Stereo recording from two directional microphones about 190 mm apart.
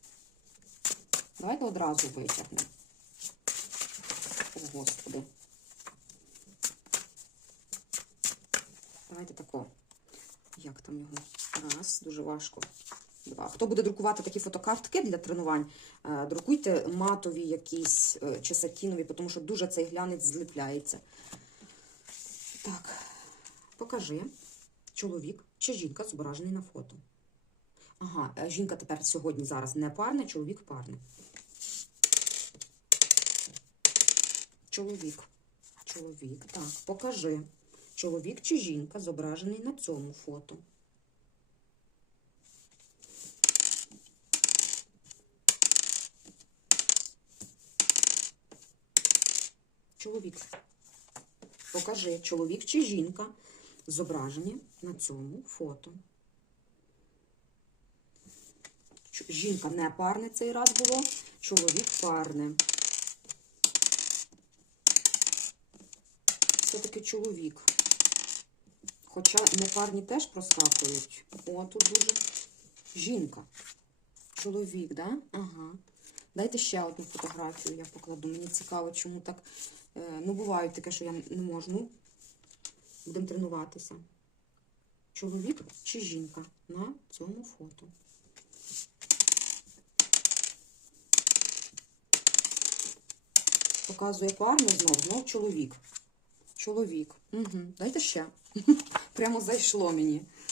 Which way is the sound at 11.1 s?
5° left (ahead or behind).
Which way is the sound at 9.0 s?
25° left (ahead or behind).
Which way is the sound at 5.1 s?
30° left (ahead or behind).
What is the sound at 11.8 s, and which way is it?
Speech, 20° left (ahead or behind).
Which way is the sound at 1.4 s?
30° left (ahead or behind).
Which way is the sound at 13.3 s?
25° left (ahead or behind).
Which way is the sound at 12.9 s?
5° left (ahead or behind).